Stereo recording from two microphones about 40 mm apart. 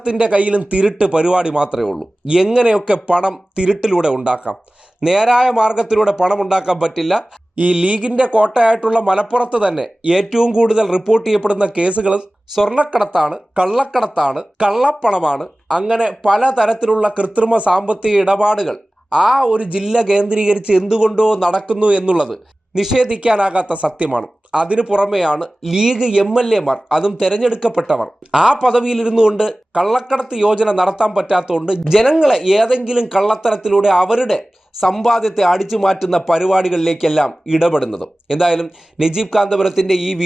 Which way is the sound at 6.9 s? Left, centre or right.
Centre.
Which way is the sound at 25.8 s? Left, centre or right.
Centre.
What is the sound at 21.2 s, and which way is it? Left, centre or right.
A man's voice, centre.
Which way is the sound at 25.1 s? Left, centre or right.
Centre.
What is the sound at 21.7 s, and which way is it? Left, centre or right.
Speech, right.